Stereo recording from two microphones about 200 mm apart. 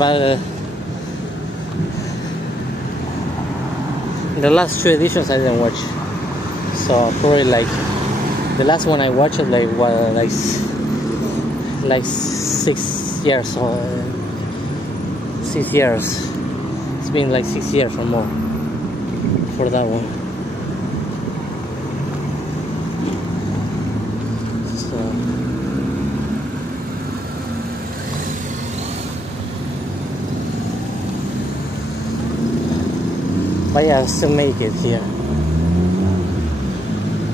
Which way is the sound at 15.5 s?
10° left (ahead or behind).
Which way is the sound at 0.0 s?
25° left (ahead or behind).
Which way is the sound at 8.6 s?
20° left (ahead or behind).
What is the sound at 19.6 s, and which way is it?
Speech, 35° left (ahead or behind).